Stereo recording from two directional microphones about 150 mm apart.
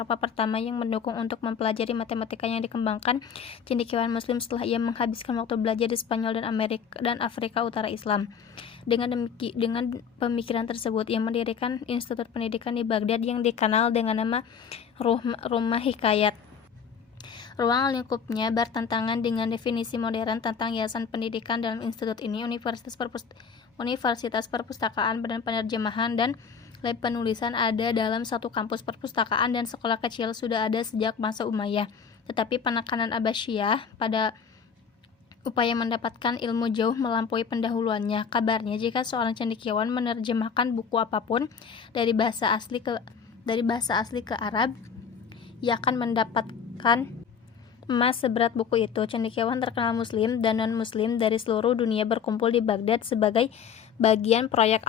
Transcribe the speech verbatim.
Eropa pertama yang mendukung untuk mempelajari matematika yang dikembangkan cendekiawan Muslim setelah ia menghabiskan waktu belajar di Spanyol dan Amerika dan Afrika Utara Islam. Dengan demiki, dengan pemikiran tersebut, ia mendirikan institut pendidikan di Baghdad yang dikenal dengan nama Rumah Hikayat. Ruang lingkupnya bertentangan dengan definisi modern tentang yayasan pendidikan. Dalam institut ini, Universitas, Perpust- Universitas Perpustakaan dan Penerjemahan dan lab penulisan ada dalam satu kampus perpustakaan, dan sekolah kecil sudah ada sejak masa Umayyah. Tetapi penekanan Abbasiyah pada upaya mendapatkan ilmu jauh melampaui pendahuluannya. Kabarnya, jika seorang cendekiawan menerjemahkan buku apapun dari bahasa asli ke dari bahasa asli ke Arab, ia akan mendapatkan emas seberat buku itu. Cendekiawan terkenal Muslim dan non-Muslim dari seluruh dunia berkumpul di Baghdad sebagai bagian proyek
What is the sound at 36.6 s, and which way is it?
A woman's voice, 30° left (ahead or behind).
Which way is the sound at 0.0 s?
40° left (ahead or behind).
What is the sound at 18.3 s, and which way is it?
A woman's voice, 30° left (ahead or behind).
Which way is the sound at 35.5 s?
30° left (ahead or behind).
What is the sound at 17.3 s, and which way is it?
A woman's voice, 25° left (ahead or behind).